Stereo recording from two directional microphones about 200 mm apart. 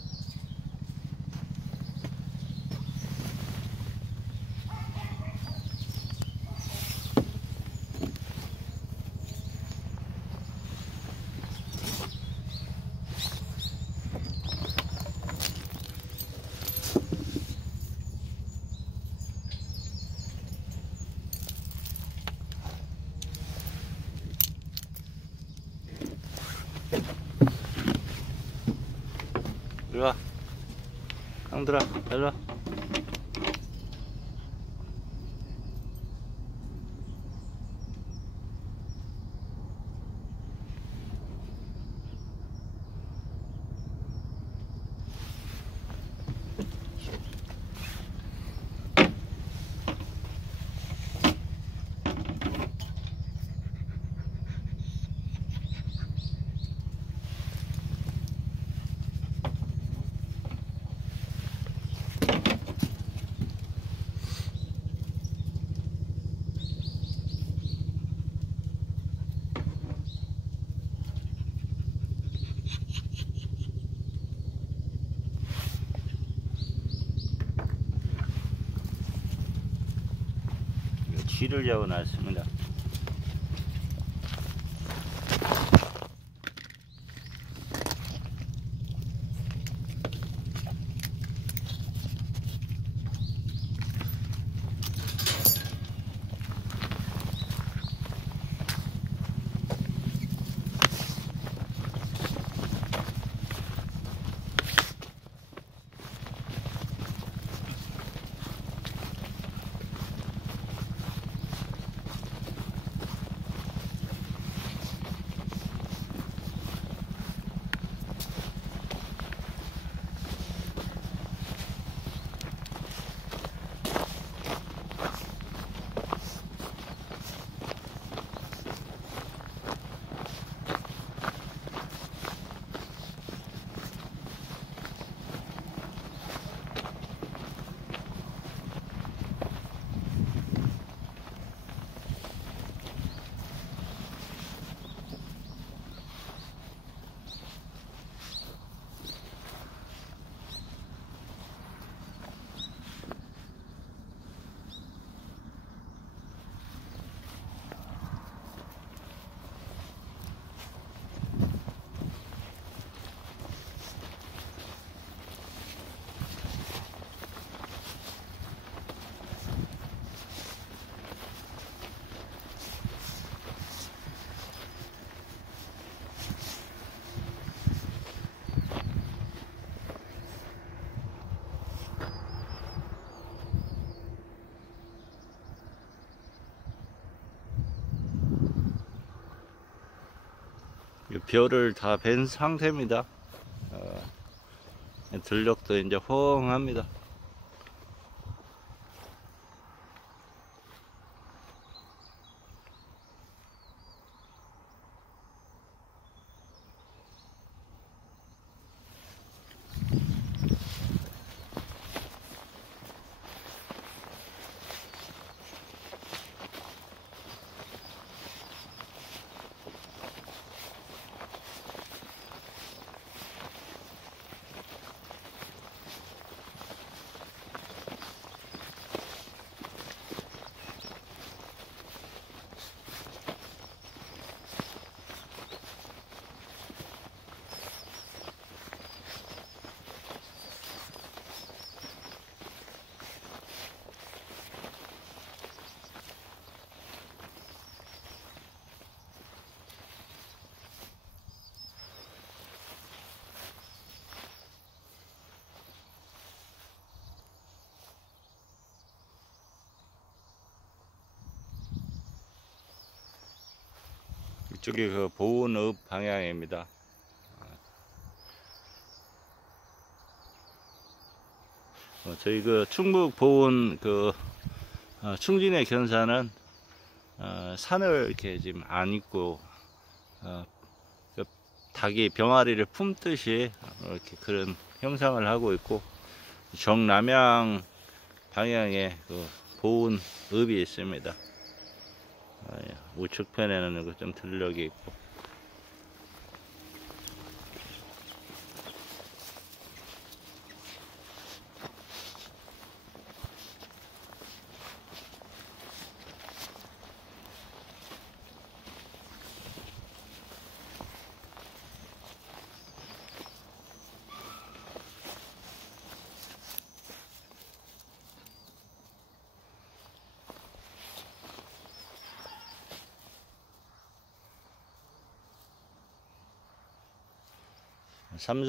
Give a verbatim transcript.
이리와, 강들아, 이리와. 쥐를 잡아놨습니다. 벼를 다 벤 상태입니다. 어, 들녘도 이제 호응합니다. 이쪽이 그 보은읍 방향입니다. 어, 저희 그 충북 보은 그 어, 충진의 견사는 어, 산을 이렇게 지금 안 입고 어, 그 닭이 병아리를 품듯이 이렇게 그런 형상을 하고 있고, 정남양 방향에 그 보은읍이 있습니다. 우측편에는 좀 들녘이 있고, 삼성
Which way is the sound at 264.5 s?
Centre (ahead or behind).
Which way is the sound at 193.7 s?
10° left (ahead or behind).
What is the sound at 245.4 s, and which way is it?
Walk, 5° left (ahead or behind).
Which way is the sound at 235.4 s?
5° left (ahead or behind).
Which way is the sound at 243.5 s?
5° right (ahead or behind).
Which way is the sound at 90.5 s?
45° right (ahead or behind).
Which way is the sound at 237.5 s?
10° right (ahead or behind).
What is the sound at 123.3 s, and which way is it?
Walk, 5° left (ahead or behind).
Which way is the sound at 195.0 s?
Centre (ahead or behind).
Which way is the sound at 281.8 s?
Centre (ahead or behind).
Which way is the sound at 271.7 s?
5° right (ahead or behind).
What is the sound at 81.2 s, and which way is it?
Speech, 10° right (ahead or behind).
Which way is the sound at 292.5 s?
5° right (ahead or behind).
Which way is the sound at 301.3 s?
Centre (ahead or behind).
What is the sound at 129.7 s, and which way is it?
Walk, 10° left (ahead or behind).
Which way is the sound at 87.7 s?
15° right (ahead or behind).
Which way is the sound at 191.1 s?
Centre (ahead or behind).